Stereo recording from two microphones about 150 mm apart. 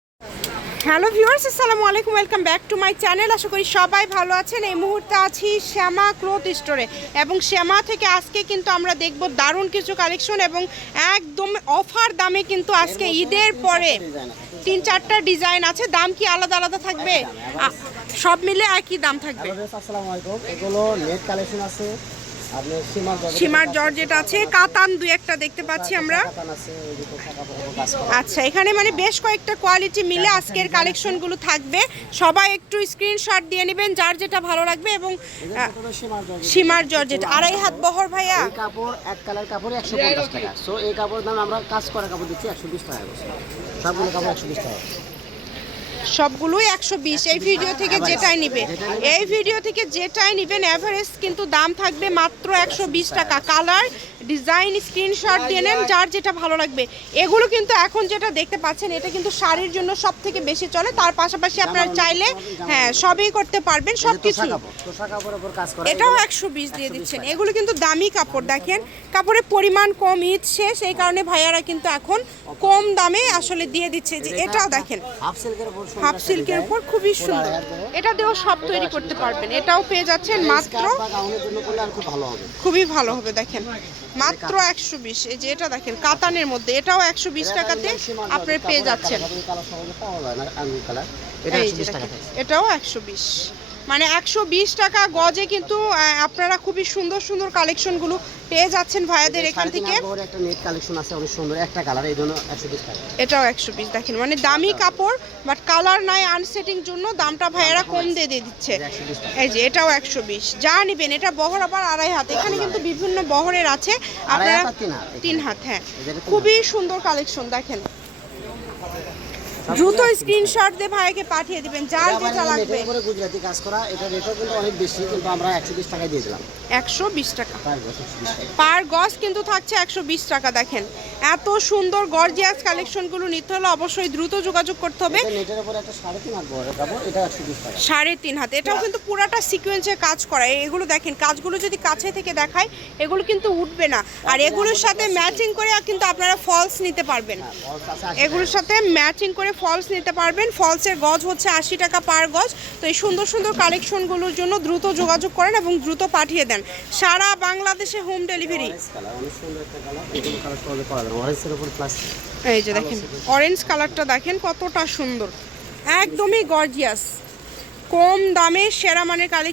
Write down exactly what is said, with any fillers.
Hello viewers, আসসালামু আলাইকুম, welcome back to my channel. আশা করি সবাই ভালো আছেন। এই মুহূর্তে আছি শ্যামা ক্লথ স্টোরে এবং শ্যামা থেকে আজকে কিন্তু আমরা দেখব দারুণ কিছু কালেকশন এবং একদম অফার দামে কিন্তু আজকে ঈদের পরে তিন চারটা ডিজাইন আছে। দাম কি আলাদা আলাদা থাকবে? সব মিলে একই দাম থাকবে। আসসালামু আলাইকুম, এগুলো নেট কালেকশন আছে, আপনি সীমার জর্জেট আছে, কাতান দুই একটা দেখতে পাচ্ছি আমরা। আচ্ছা, এখানে মানে বেশ কয়েকটা কোয়ালিটি মিলে আজকের কালেকশনগুলো থাকবে। সবাই একটু স্ক্রিনশট দিয়ে নেবেন যার যেটা ভালো লাগবে। এবং সীমার জর্জেট আড়াই হাত বহর ভাইয়া, এই কাপড় এক কালার কাপড় একশো পঞ্চাশ টাকা। সো এই কাপড়ের দাম আমরা কাজ করা কাপড় দিচ্ছি একশো বিশ টাকা করে। সবগুলো কাপড় একশো বিশ টাকা, সবগুলোই একশো বিশ। এই ভিডিও থেকে যেটাই নেবে এই ভিডিও থেকে যেটাই নেবেন এভারেজ কিন্তু দাম থাকবে মাত্র একশো বিশ টাকা। কালার ডিজাইন স্ক্রিনশট দিয়ে নেন যার যেটা ভালো লাগবে। এগুলো কিন্তু এখন যেটা দেখতে পাচ্ছেন এটা কিন্তু শাড়ির জন্য সব থেকে বেশি চলে। তার পাশাপাশি আপনারা চাইলে হ্যাঁ সবই করতে পারবেন, সব কিছু। এটাও একশো বিশ দিয়ে দিচ্ছেন। এগুলো কিন্তু দামি কাপড়, দেখেন কাপড়ের পরিমাণ কম, ঈদ শেষ, এই কারণে ভাইয়ারা কিন্তু এখন কম দামে আসলে দিয়ে দিচ্ছে। যে এটাও দেখেন হাফ সিল্কের উপর খুবই সুন্দর, এটা দিয়েও সব তৈরি করতে পারবেন। এটাও পেয়ে যাচ্ছেন মাত্র, খুবই ভালো হবে। দেখেন মাত্র একশো বিশ। এই যে এটা দেখেন কাতানের মধ্যে, এটাও একশো বিশ টাকাতে আপনারা পেয়ে যাচ্ছেন। এটাও একশো বিশ, মানে একশো বিশ টাকা গজে কিন্তু আপনারা খুবই সুন্দর সুন্দর কালেকশনগুলো পেয়ে যাচ্ছেন ভাইয়াদের এখান থেকে। একটা নেট কালেকশন আছে অনেক সুন্দর, একটা কালার, এই জন্য একশো বিশ টাকা। এটাও একশো বিশ। দেখেন মানে দামি কাপড় বাট কালার নাই, আনসেটিং জন্য দামটা ভাইয়ারা কম দিয়ে দিয়ে দিচ্ছে। এই যে এটাও একশো বিশ। যা নেবেন, এটা বহর আবার আড়াই হাত। এখানে কিন্তু বিভিন্ন বহরের আছে, আপনারা তিন হাত। হ্যাঁ, খুবই সুন্দর কালেকশন। দেখেন দ্রুত স্ক্রিনশট দিয়ে ভাইকে পাঠিয়ে দিবেন যার যেটা লাগবে। এর উপরে গুজরাটি কাজ করা, এটা রেটও কিন্তু অনেক বেশি, কিন্তু আমরা একশো বিশ টাকায় দিয়ে দিলাম। একশো বিশ টাকা পার গজ কিন্তু থাকছে একশো বিশ টাকা। দেখেন এত সুন্দর গর্জিয়াস কালেকশনগুলো নিতে হলে অবশ্যই দ্রুত যোগাযোগ করতে হবে। নেটের উপরে একটা সাড়ে তিন হাত বহরের কাপড়, এটা একশো বিশ টাকা। সাড়ে তিন হাত, এটাও কিন্তু পুরাটা সিকোয়েন্সে কাজ করা। এগুলো দেখেন কাজগুলো যদি কাছে থেকে দেখায় এগুলো কিন্তু উঠবে না। আর এগুলোর সাথে ম্যাচিং করে কিন্তু আপনারা ফলস নিতে পারবেন। এগুলোর সাথে ম্যাচিং করে ফলস নিতে পারবেন। ফলসের গজ হচ্ছে আশি টাকা পার গজ। তো এই সুন্দর সুন্দর কালেকশনগুলোর জন্য দ্রুত যোগাযোগ করেন এবং দ্রুত পাঠিয়ে দেন। সারা বাংলাদেশে হোম ডেলিভারি। এই যে দেখেন অরেঞ্জ কালারটা দেখেন কতটা সুন্দর, একদমই গর্জিয়াস, কম দামে সেরা মানের কালেকশন।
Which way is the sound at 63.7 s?
5° left (ahead or behind).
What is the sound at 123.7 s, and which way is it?
Speech, 25° right (ahead or behind).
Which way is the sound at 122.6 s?
45° right (ahead or behind).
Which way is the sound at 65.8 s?
5° right (ahead or behind).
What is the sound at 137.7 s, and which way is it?
A woman's voice, 10° left (ahead or behind).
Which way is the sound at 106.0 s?
10° right (ahead or behind).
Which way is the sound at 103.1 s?
5° right (ahead or behind).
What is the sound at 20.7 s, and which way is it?
Speech, centre (ahead or behind).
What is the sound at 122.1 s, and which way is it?
Speech, 25° right (ahead or behind).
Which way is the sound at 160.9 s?
15° right (ahead or behind).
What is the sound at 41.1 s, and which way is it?
Speech, 5° right (ahead or behind).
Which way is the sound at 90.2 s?
5° left (ahead or behind).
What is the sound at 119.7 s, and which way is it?
A woman's voice, 5° right (ahead or behind).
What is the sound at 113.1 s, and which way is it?
A woman's voice, 5° left (ahead or behind).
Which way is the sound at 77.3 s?
30° right (ahead or behind).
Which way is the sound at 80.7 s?
5° right (ahead or behind).